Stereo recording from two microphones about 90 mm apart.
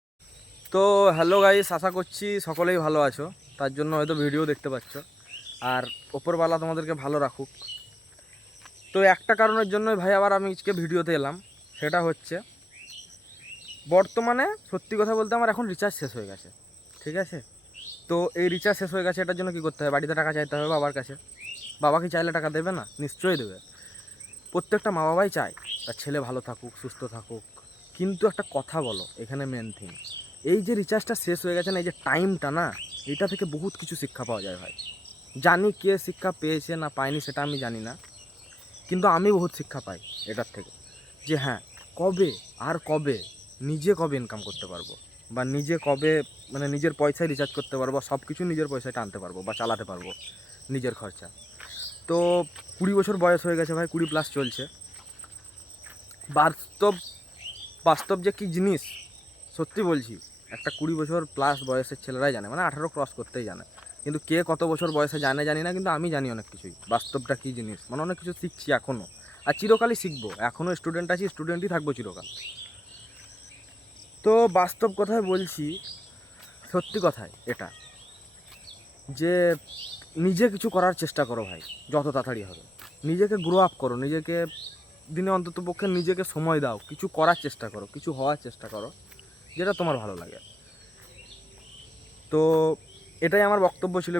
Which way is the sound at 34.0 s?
25° left (ahead or behind).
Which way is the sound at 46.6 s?
30° left (ahead or behind).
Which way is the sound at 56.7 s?
5° left (ahead or behind).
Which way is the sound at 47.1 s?
25° left (ahead or behind).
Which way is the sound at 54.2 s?
10° left (ahead or behind).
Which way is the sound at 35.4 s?
35° left (ahead or behind).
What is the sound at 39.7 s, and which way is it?
Speech, 20° left (ahead or behind).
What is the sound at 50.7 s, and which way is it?
Speech, 25° left (ahead or behind).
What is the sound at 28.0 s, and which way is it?
Speech, 35° left (ahead or behind).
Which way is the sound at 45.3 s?
30° left (ahead or behind).